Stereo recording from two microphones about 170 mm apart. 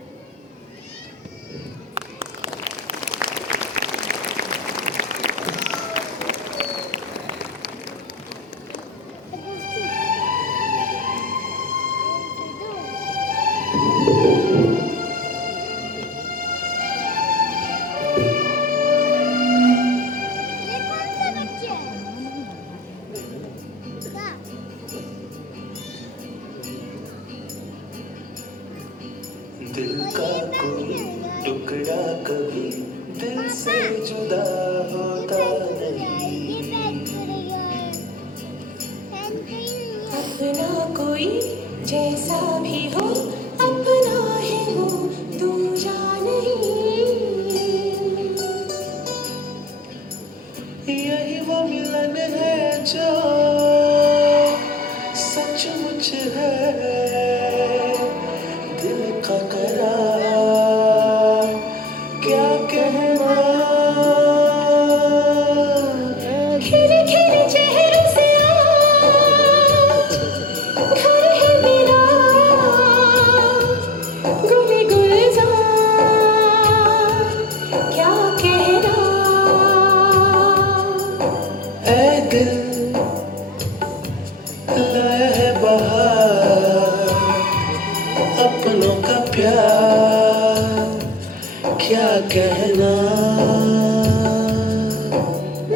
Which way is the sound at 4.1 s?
65° right (ahead or behind).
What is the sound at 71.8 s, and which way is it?
Music, 55° right (ahead or behind).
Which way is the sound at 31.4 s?
55° right (ahead or behind).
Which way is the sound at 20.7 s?
55° right (ahead or behind).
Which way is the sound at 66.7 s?
55° right (ahead or behind).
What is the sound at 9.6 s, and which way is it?
Music, 55° right (ahead or behind).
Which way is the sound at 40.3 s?
55° right (ahead or behind).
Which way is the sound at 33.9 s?
55° right (ahead or behind).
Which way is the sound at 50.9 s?
55° right (ahead or behind).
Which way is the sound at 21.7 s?
55° right (ahead or behind).